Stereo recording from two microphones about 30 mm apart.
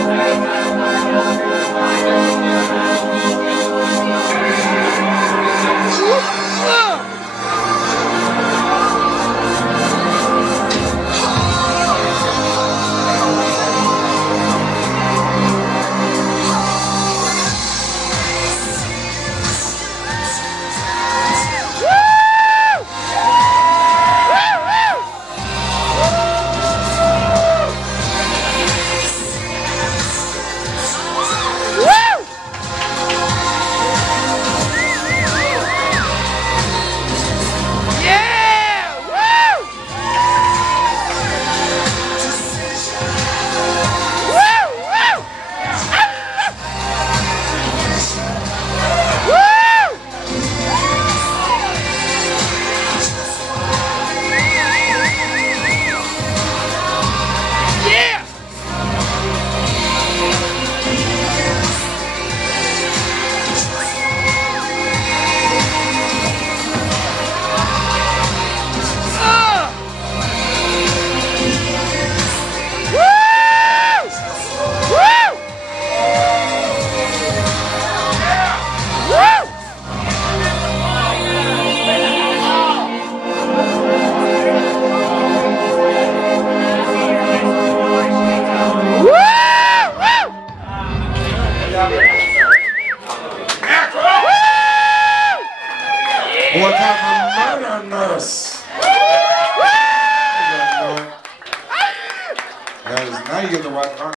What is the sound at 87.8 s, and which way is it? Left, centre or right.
Music, centre.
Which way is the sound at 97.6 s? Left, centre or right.
Centre.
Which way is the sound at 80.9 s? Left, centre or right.
Right.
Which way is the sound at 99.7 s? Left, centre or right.
Centre.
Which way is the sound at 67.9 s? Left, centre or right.
Right.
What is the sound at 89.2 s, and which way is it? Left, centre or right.
Music, right.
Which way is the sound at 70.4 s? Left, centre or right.
Centre.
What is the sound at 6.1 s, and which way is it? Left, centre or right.
Music, right.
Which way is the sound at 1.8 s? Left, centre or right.
Centre.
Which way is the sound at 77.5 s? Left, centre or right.
Centre.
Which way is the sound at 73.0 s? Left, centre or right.
Centre.